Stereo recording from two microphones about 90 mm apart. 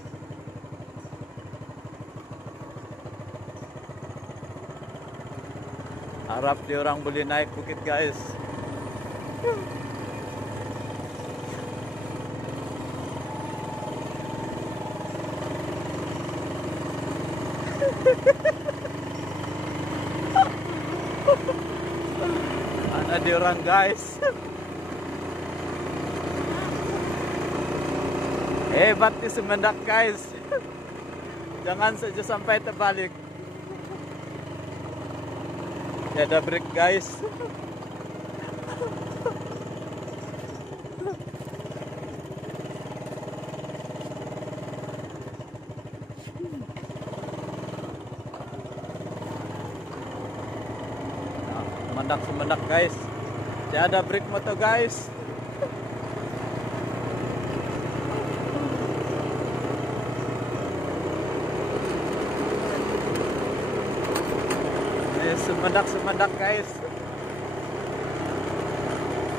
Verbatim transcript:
Harap di orang boleh naik bukit guys. Mana di orang guys. Hebat di Semendak guys. Jangan saja sampai terbalik. Ada break guys. Semendak-semendak guys. Ada break motor guys. Semendak-semendak guys.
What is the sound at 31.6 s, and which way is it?
Speech, 45° left (ahead or behind).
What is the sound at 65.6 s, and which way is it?
Speech, 40° left (ahead or behind).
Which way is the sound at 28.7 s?
40° left (ahead or behind).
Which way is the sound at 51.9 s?
50° left (ahead or behind).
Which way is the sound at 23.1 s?
40° left (ahead or behind).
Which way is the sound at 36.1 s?
45° left (ahead or behind).